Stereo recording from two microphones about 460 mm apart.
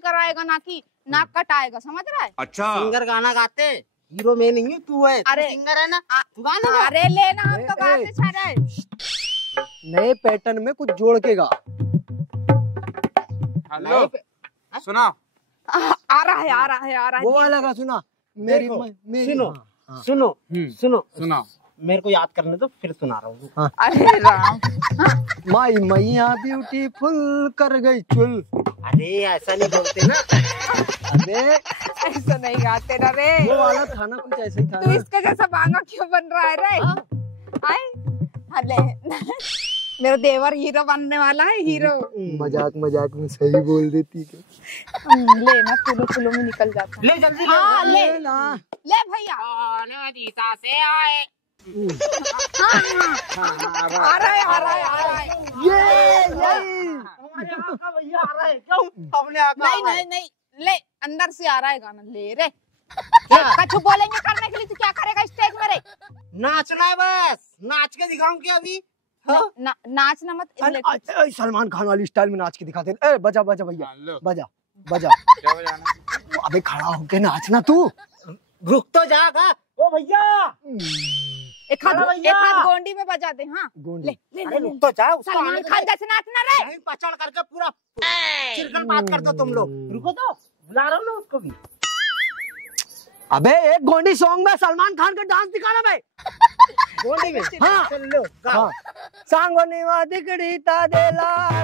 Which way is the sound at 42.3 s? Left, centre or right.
Centre.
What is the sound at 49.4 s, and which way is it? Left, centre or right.
Speech, left.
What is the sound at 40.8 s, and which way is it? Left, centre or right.
A woman's voice, left.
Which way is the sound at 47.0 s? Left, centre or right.
Left.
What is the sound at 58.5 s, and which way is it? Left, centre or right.
A man's voice, left.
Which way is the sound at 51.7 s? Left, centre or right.
Centre.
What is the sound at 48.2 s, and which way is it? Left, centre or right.
A child's voice, centre.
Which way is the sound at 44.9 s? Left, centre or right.
Centre.